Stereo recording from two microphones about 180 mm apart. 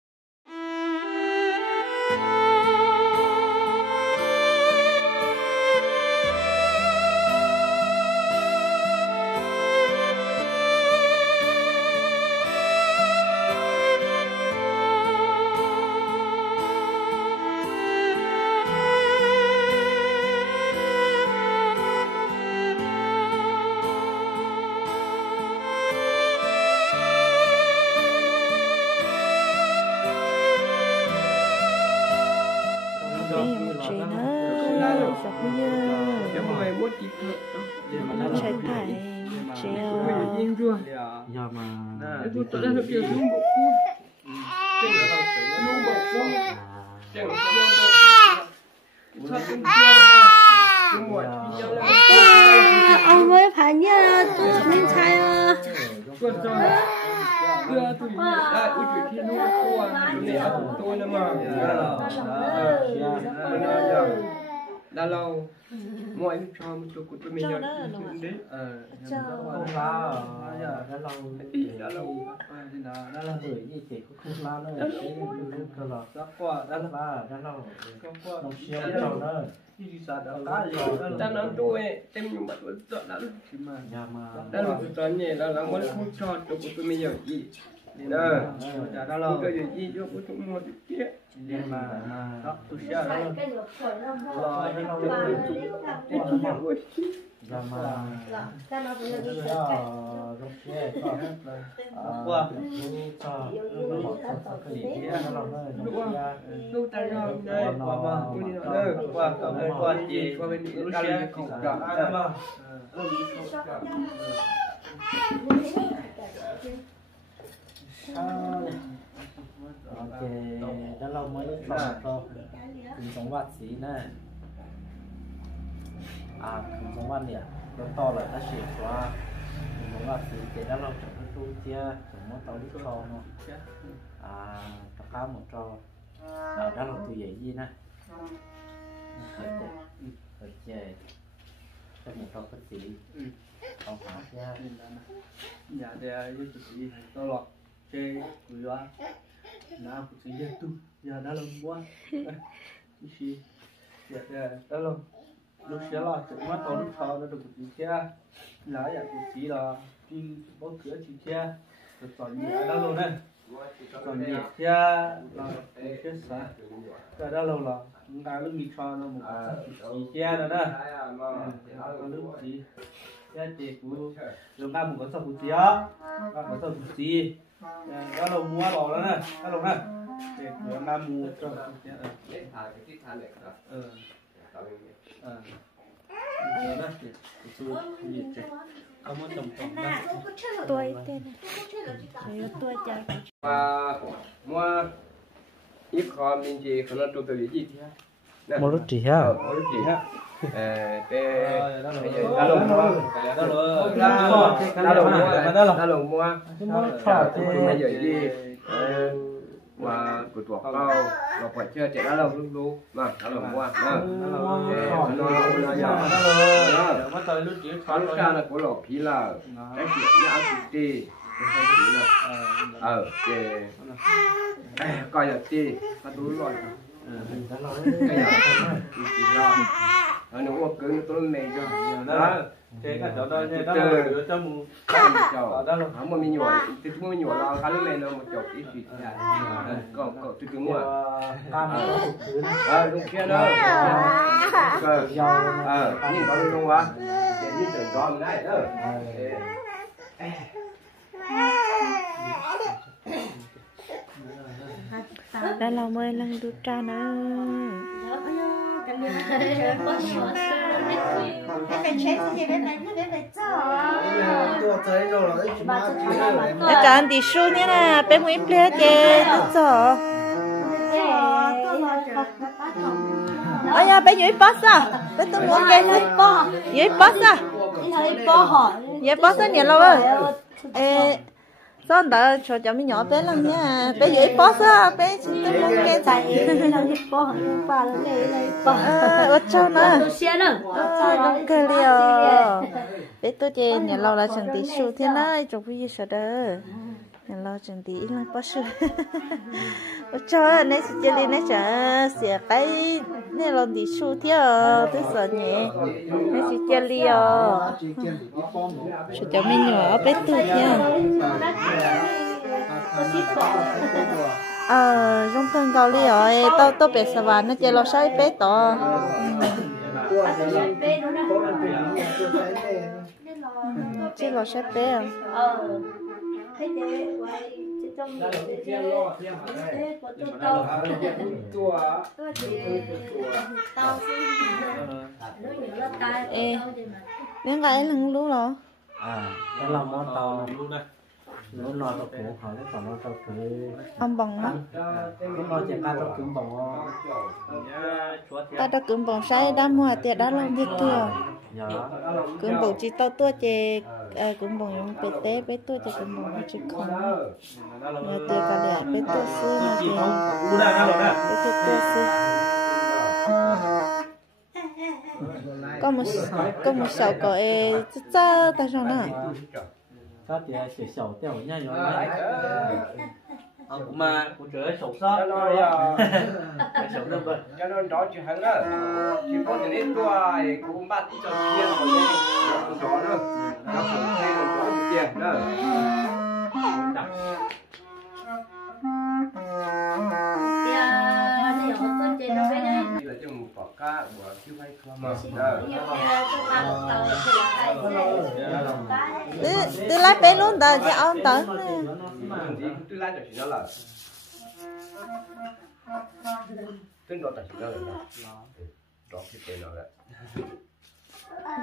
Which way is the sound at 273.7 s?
15° left (ahead or behind).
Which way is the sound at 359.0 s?
20° right (ahead or behind).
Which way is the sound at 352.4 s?
35° left (ahead or behind).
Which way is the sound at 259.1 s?
75° left (ahead or behind).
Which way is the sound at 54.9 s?
70° right (ahead or behind).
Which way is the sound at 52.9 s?
55° right (ahead or behind).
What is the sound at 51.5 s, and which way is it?
Baby cry, 25° left (ahead or behind).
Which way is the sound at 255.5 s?
10° left (ahead or behind).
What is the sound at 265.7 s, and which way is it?
A woman's voice, 20° left (ahead or behind).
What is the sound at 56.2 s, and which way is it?
Speech, 5° left (ahead or behind).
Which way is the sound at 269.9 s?
50° right (ahead or behind).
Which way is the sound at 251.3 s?
10° left (ahead or behind).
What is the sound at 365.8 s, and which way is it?
A woman's voice, 25° left (ahead or behind).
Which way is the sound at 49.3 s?
Centre (ahead or behind).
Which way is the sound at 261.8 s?
35° left (ahead or behind).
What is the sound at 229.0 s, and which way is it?
Baby cry, 40° left (ahead or behind).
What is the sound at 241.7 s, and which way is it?
Speech, 30° left (ahead or behind).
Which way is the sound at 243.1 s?
5° left (ahead or behind).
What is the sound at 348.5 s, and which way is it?
A woman's voice, 25° left (ahead or behind).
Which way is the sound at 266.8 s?
5° left (ahead or behind).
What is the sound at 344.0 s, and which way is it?
A woman's voice, 25° left (ahead or behind).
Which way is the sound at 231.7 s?
15° left (ahead or behind).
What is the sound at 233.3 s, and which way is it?
A child's voice, 15° left (ahead or behind).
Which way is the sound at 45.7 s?
5° right (ahead or behind).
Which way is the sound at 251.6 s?
15° left (ahead or behind).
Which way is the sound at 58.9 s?
35° left (ahead or behind).